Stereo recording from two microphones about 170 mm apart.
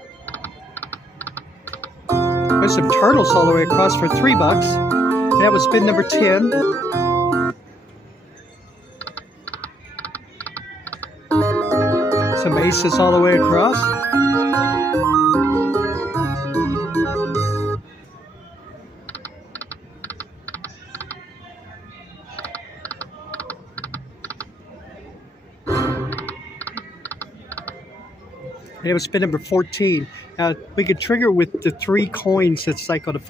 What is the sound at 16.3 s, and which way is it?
Organ, 15° right (ahead or behind).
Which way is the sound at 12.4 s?
15° left (ahead or behind).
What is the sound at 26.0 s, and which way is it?
Typing, 10° left (ahead or behind).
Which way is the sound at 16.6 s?
20° right (ahead or behind).